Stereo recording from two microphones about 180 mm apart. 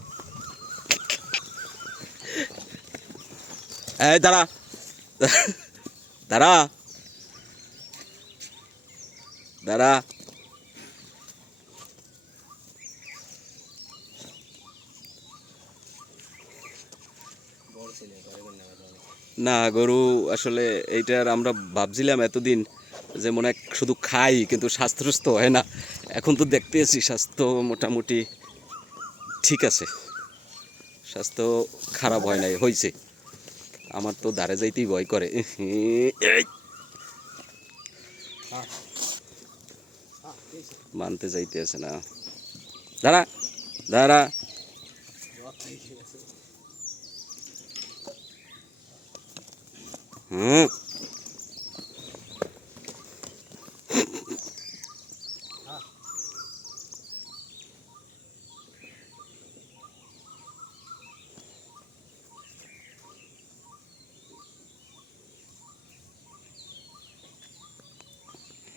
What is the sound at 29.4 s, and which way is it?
Speech, centre (ahead or behind).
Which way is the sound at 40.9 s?
5° right (ahead or behind).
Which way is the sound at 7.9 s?
70° right (ahead or behind).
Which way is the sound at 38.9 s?
25° right (ahead or behind).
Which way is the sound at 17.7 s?
60° right (ahead or behind).